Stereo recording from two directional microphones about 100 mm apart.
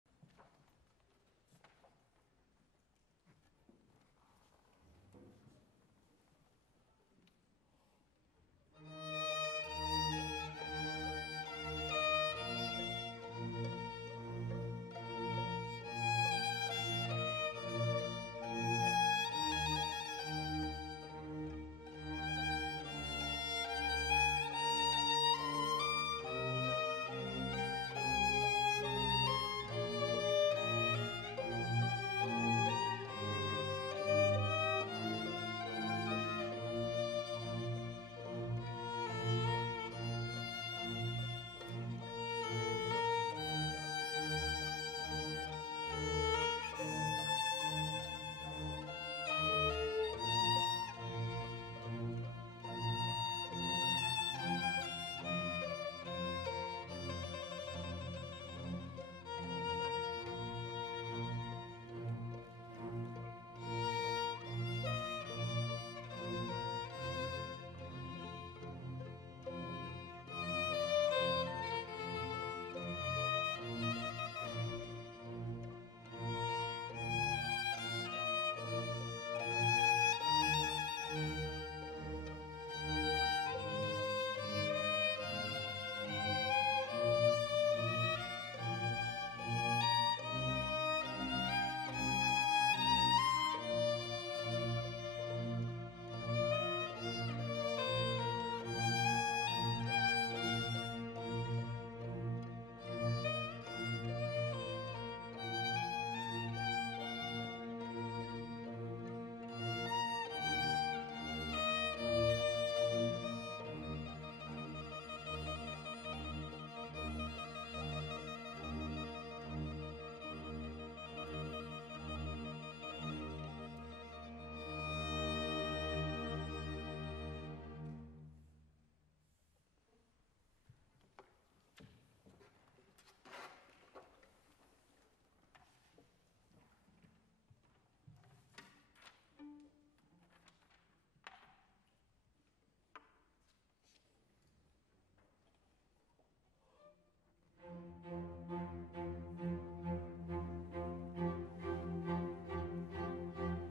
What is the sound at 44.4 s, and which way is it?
Music, 45° left (ahead or behind).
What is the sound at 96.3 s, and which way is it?
Music, 45° left (ahead or behind).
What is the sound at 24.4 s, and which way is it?
Music, 45° left (ahead or behind).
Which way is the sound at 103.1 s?
40° left (ahead or behind).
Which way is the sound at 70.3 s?
40° left (ahead or behind).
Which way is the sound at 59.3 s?
45° left (ahead or behind).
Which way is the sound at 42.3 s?
40° left (ahead or behind).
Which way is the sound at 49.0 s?
45° left (ahead or behind).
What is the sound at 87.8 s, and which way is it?
Music, 40° left (ahead or behind).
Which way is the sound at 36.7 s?
50° left (ahead or behind).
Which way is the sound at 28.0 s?
45° left (ahead or behind).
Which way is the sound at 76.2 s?
45° left (ahead or behind).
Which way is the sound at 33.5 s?
45° left (ahead or behind).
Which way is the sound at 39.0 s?
40° left (ahead or behind).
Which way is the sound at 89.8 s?
45° left (ahead or behind).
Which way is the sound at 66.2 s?
45° left (ahead or behind).